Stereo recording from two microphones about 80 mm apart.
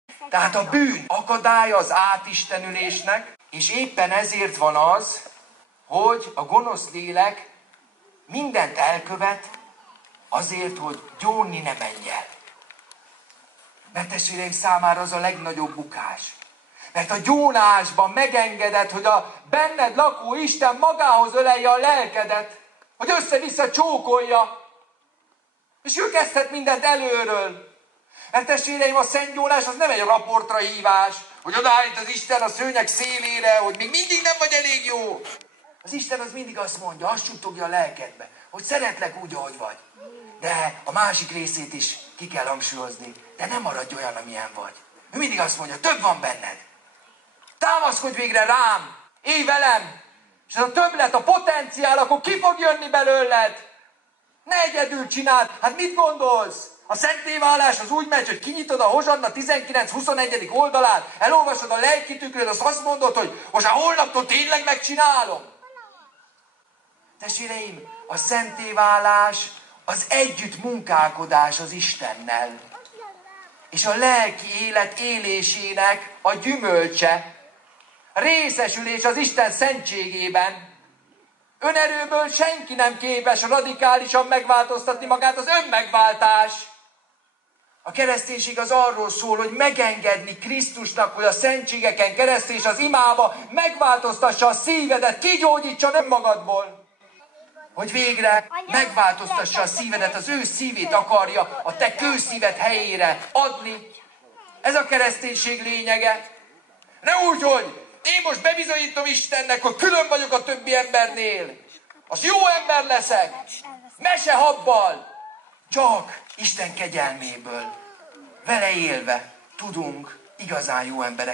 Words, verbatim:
Tehát a bűn akadály az átistenülésnek, és éppen ezért van az, hogy a gonosz lélek mindent elkövet azért, hogy gyónni ne menj el. Mert testvéreim számára az a legnagyobb bukás. Mert a gyónásban megengeded, hogy a benned lakó Isten magához ölelje a lelkedet, hogy össze-vissza csókolja, és ő kezdhet mindent előről. Mert testvéreim, a szentgyónás az nem egy raportra hívás, hogy odaállít az Isten a szőnyeg szélére, hogy még mindig nem vagy elég jó. Az Isten az mindig azt mondja, azt suttogja a lelkedbe, hogy szeretlek úgy, ahogy vagy. De a másik részét is ki kell hangsúlyozni. De nem maradj olyan, amilyen vagy. Ő mindig azt mondja, több van benned. Támaszkodj végre rám, élj velem, és ez a többlet, a potenciál, akkor ki fog jönni belőled. Ne egyedül csináld. Hát mit gondolsz? A szenttéválás az úgy megy, hogy kinyitod a Hozsanna tizenkilenc huszonegyedik oldalát, elolvasod a lelkitükröt, azt azt mondod, hogy most már holnaptól tényleg megcsinálom. Testvéreim, a szenttéválás az együtt munkálkodás az Istennel. És a lelki élet élésének a gyümölcse. Részesülés az Isten szentségében. Önerőből senki nem képes radikálisan megváltoztatni magát, az önmegváltás. A kereszténység az arról szól, hogy megengedni Krisztusnak, hogy a szentségeken keresztül és az imába megváltoztassa a szívedet, kigyógyítsa önmagadból. Hogy végre megváltoztassa a szívedet, az ő szívét akarja a te kőszíved helyére adni. Ez a kereszténység lényege. Ne úgy, hogy én most bebizonyítom Istennek, hogy külön vagyok a többi embernél. Az jó ember leszek. Mesehabbal. Csak Isten kegyelméből, vele élve tudunk igazán jó emberek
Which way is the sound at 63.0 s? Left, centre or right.
Right.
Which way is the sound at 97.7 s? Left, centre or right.
Right.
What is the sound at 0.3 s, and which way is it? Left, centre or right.
A man's voice, right.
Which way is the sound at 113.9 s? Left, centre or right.
Right.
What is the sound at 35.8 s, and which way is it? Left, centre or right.
Speech, right.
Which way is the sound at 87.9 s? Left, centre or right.
Right.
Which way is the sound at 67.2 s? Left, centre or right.
Right.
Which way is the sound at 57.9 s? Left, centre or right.
Right.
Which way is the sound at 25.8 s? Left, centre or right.
Right.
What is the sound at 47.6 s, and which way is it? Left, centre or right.
A man's voice, right.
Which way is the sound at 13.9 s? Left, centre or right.
Right.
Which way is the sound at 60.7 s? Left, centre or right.
Right.